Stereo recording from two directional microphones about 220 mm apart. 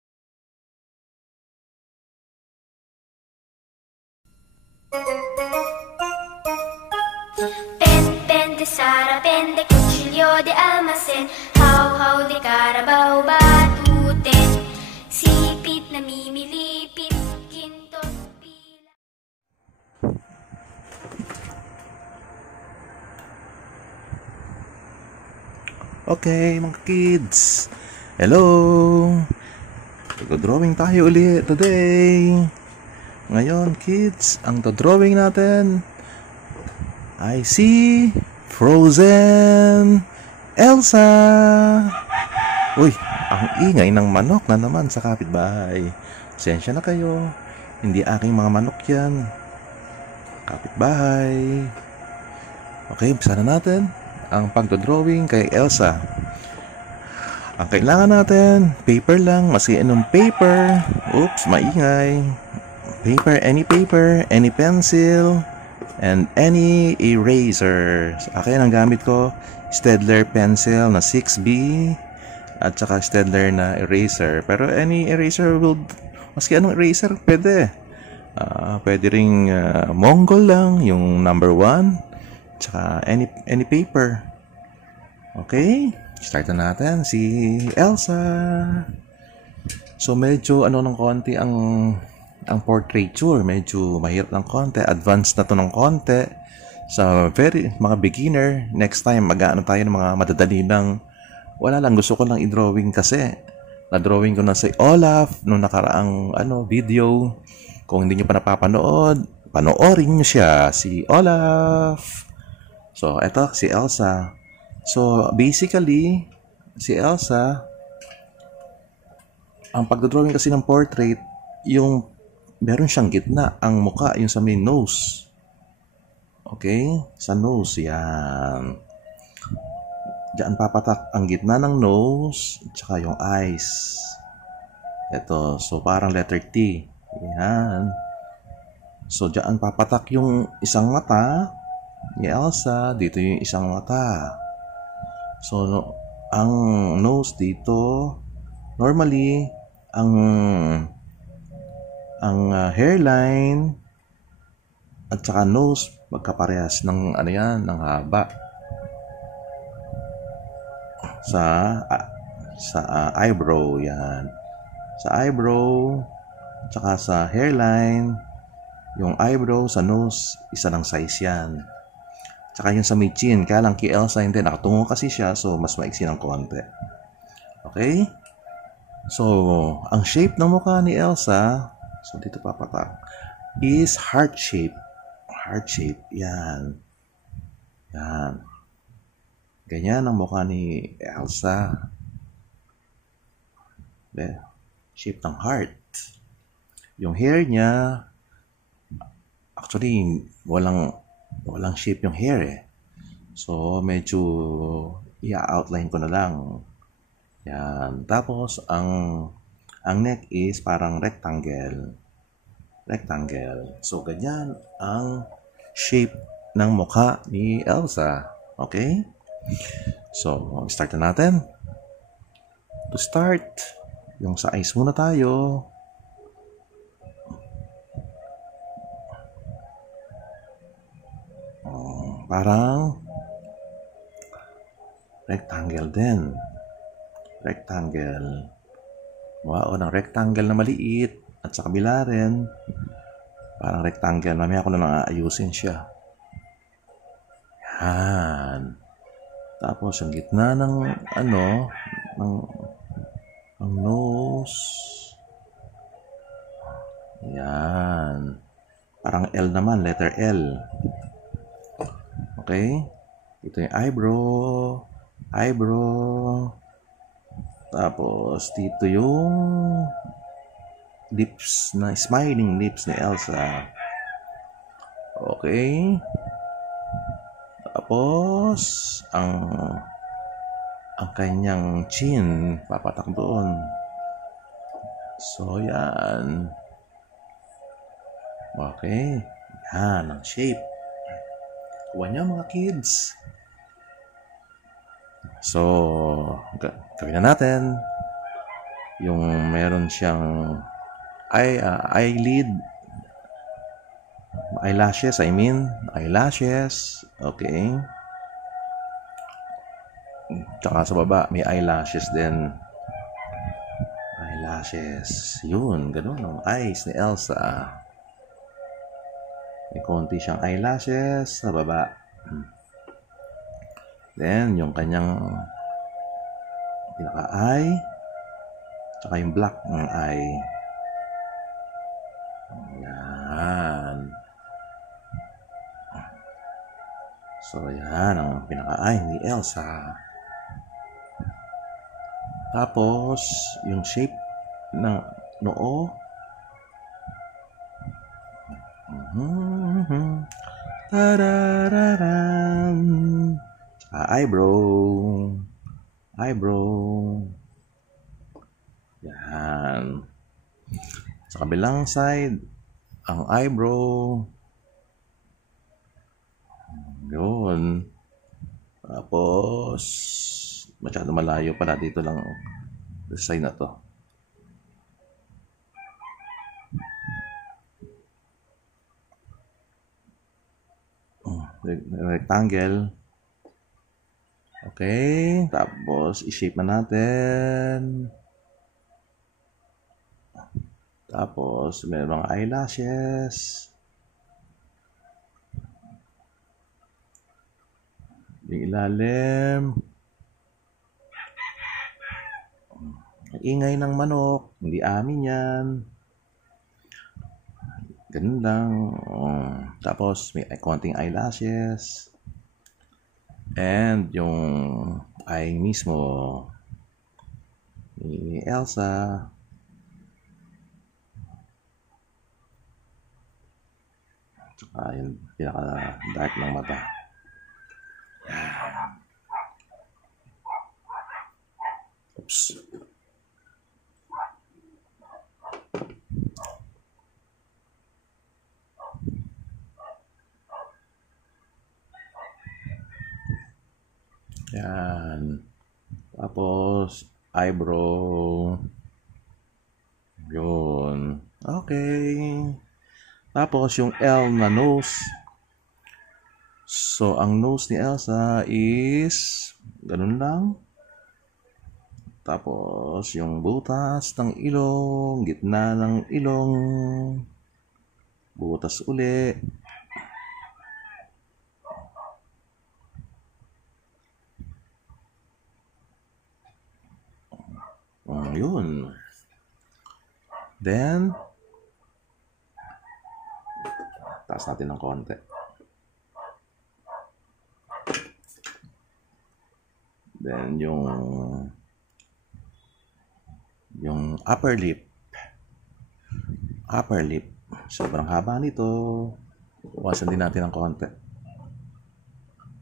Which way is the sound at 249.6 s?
45° right (ahead or behind).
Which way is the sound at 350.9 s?
45° right (ahead or behind).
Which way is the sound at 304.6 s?
45° right (ahead or behind).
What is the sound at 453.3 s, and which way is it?
Speech, 45° right (ahead or behind).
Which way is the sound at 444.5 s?
50° right (ahead or behind).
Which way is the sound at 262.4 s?
50° right (ahead or behind).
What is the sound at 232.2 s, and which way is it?
Speech, 45° right (ahead or behind).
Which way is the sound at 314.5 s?
40° right (ahead or behind).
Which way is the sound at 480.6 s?
50° right (ahead or behind).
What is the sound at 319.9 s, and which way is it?
Speech, 40° right (ahead or behind).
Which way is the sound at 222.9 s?
50° right (ahead or behind).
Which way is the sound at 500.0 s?
50° right (ahead or behind).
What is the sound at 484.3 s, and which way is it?
Speech, 40° right (ahead or behind).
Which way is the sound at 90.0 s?
50° right (ahead or behind).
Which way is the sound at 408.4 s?
40° right (ahead or behind).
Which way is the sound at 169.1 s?
45° right (ahead or behind).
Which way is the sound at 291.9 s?
50° right (ahead or behind).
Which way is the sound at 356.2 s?
45° right (ahead or behind).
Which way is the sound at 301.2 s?
50° right (ahead or behind).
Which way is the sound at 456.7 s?
45° right (ahead or behind).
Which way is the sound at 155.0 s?
45° right (ahead or behind).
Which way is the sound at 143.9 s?
45° right (ahead or behind).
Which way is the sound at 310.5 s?
50° right (ahead or behind).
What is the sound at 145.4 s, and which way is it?
Speech, 50° right (ahead or behind).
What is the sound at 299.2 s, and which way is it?
Speech, 45° right (ahead or behind).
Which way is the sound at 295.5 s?
50° right (ahead or behind).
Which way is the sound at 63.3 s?
50° right (ahead or behind).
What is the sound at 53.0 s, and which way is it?
Speech, 50° right (ahead or behind).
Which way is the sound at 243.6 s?
45° right (ahead or behind).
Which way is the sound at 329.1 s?
45° right (ahead or behind).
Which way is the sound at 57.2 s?
50° right (ahead or behind).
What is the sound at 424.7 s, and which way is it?
Speech, 40° right (ahead or behind).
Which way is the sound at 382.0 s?
40° right (ahead or behind).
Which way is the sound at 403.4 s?
45° right (ahead or behind).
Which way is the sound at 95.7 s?
50° right (ahead or behind).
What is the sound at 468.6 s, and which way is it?
Speech, 40° right (ahead or behind).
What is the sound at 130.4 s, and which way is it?
Speech, 45° right (ahead or behind).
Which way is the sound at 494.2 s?
50° right (ahead or behind).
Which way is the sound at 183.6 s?
50° right (ahead or behind).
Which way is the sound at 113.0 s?
50° right (ahead or behind).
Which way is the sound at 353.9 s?
45° right (ahead or behind).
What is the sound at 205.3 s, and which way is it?
Speech, 45° right (ahead or behind).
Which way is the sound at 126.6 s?
45° right (ahead or behind).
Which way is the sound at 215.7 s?
50° right (ahead or behind).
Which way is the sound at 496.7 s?
45° right (ahead or behind).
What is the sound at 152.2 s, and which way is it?
Speech, 45° right (ahead or behind).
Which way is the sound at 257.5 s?
45° right (ahead or behind).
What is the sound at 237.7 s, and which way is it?
Speech, 45° right (ahead or behind).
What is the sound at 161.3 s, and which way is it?
Speech, 45° right (ahead or behind).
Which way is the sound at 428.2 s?
50° right (ahead or behind).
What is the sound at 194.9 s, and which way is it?
Speech, 45° right (ahead or behind).